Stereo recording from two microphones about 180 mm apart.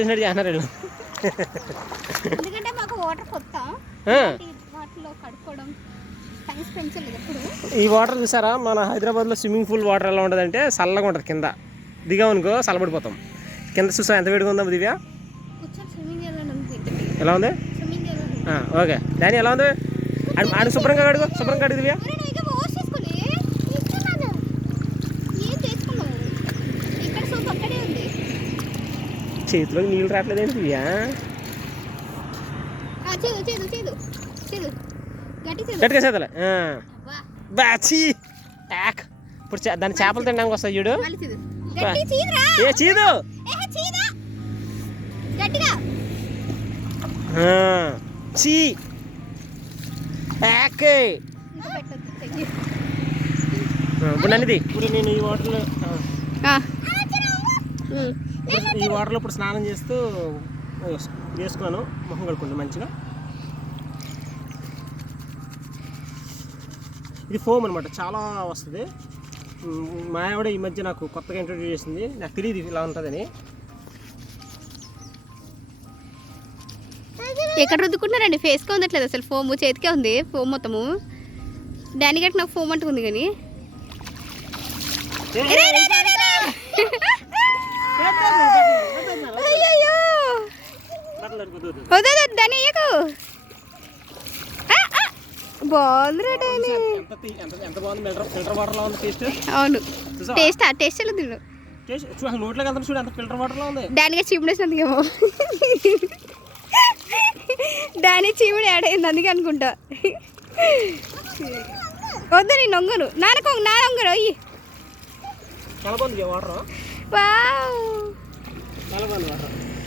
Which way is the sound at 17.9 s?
30° right (ahead or behind).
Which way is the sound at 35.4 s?
25° right (ahead or behind).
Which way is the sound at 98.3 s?
25° left (ahead or behind).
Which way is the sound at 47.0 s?
10° right (ahead or behind).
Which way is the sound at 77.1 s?
15° left (ahead or behind).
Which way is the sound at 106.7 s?
15° left (ahead or behind).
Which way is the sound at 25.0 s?
35° right (ahead or behind).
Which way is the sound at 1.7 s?
15° left (ahead or behind).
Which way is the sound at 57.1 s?
35° left (ahead or behind).